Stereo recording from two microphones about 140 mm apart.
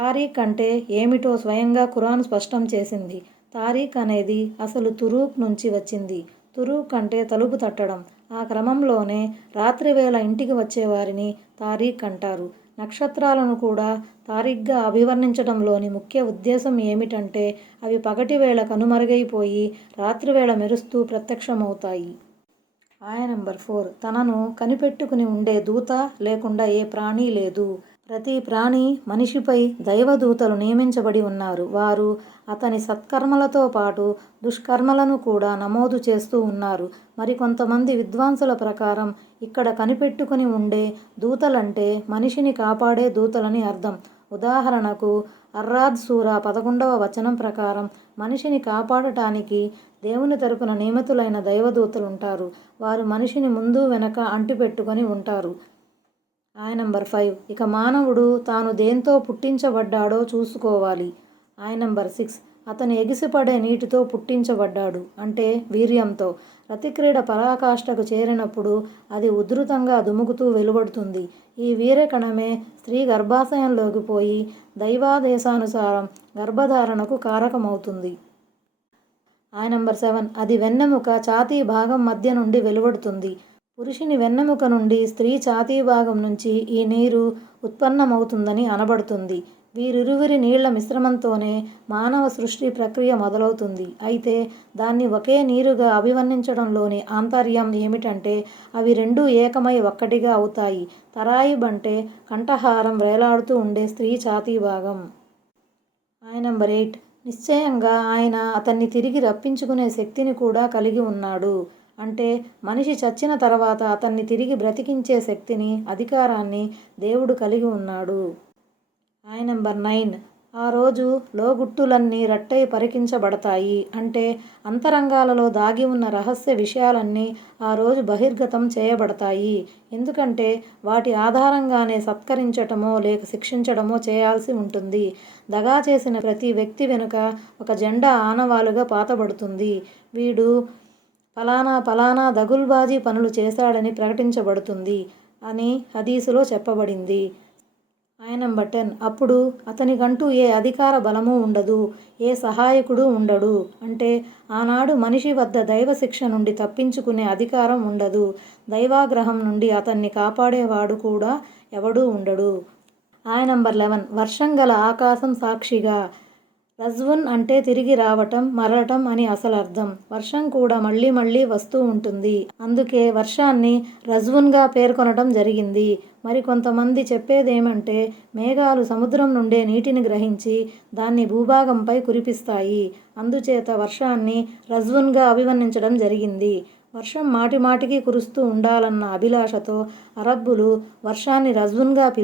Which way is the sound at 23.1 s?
30° right (ahead or behind).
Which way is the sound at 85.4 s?
30° right (ahead or behind).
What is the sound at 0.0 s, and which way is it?
Speech, 35° right (ahead or behind).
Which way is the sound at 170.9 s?
35° right (ahead or behind).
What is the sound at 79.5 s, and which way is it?
Speech, 30° right (ahead or behind).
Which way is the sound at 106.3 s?
30° right (ahead or behind).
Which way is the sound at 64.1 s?
30° right (ahead or behind).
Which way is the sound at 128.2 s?
35° right (ahead or behind).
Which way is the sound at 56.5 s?
30° right (ahead or behind).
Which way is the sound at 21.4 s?
35° right (ahead or behind).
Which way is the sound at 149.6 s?
35° right (ahead or behind).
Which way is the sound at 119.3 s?
30° right (ahead or behind).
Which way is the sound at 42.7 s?
25° right (ahead or behind).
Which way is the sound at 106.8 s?
30° right (ahead or behind).